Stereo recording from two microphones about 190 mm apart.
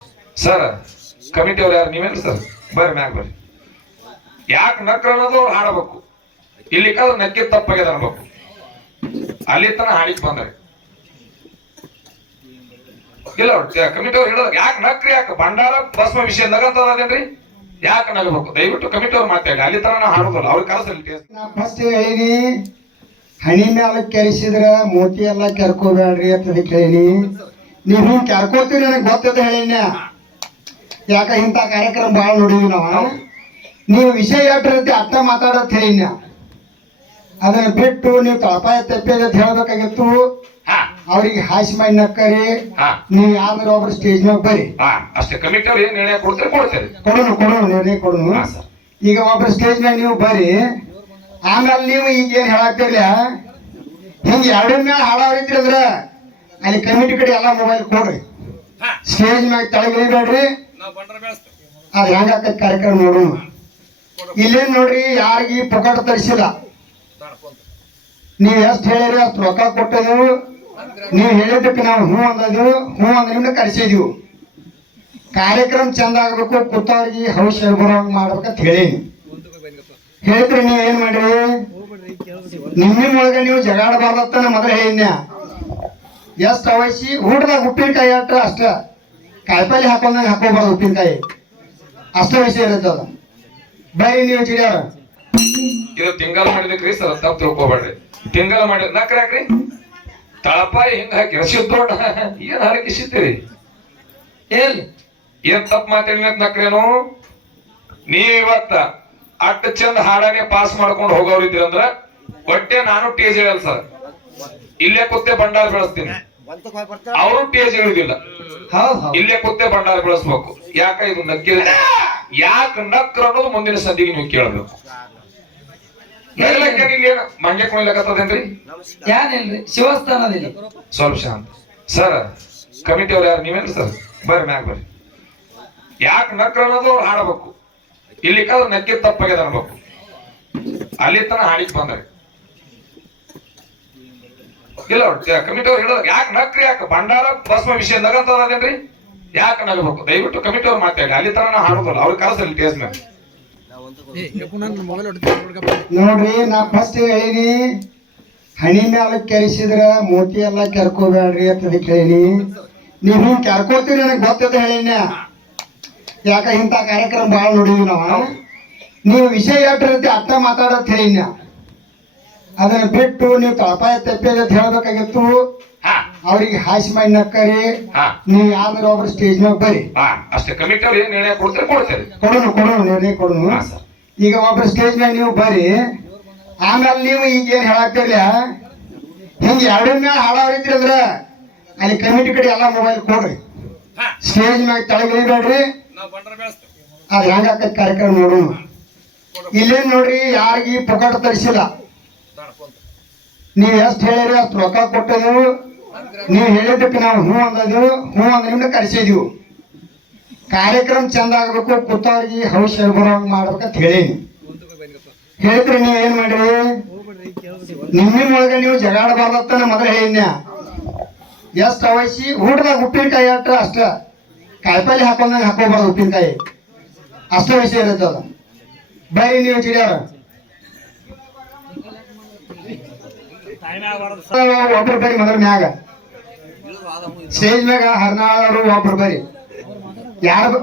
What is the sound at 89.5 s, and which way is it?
A man's voice, 50° left (ahead or behind).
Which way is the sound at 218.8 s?
50° left (ahead or behind).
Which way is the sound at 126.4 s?
40° left (ahead or behind).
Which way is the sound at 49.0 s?
45° left (ahead or behind).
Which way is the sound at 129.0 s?
40° left (ahead or behind).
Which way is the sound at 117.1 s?
40° left (ahead or behind).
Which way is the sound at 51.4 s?
50° left (ahead or behind).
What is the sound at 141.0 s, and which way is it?
A man's voice, 40° left (ahead or behind).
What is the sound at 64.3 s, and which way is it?
A man's voice, 50° left (ahead or behind).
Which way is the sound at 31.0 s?
45° left (ahead or behind).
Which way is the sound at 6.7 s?
40° left (ahead or behind).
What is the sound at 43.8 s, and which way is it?
A man's voice, 45° left (ahead or behind).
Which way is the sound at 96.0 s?
40° left (ahead or behind).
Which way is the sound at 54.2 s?
50° left (ahead or behind).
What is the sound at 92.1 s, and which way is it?
A man's voice, 50° left (ahead or behind).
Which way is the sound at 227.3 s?
50° left (ahead or behind).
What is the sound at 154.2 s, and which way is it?
Speech, 60° right (ahead or behind).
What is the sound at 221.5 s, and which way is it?
Speech, 50° left (ahead or behind).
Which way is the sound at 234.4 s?
55° left (ahead or behind).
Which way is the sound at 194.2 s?
50° left (ahead or behind).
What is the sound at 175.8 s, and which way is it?
Speech, 45° left (ahead or behind).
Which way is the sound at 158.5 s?
45° left (ahead or behind).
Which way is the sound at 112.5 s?
40° left (ahead or behind).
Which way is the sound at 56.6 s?
50° left (ahead or behind).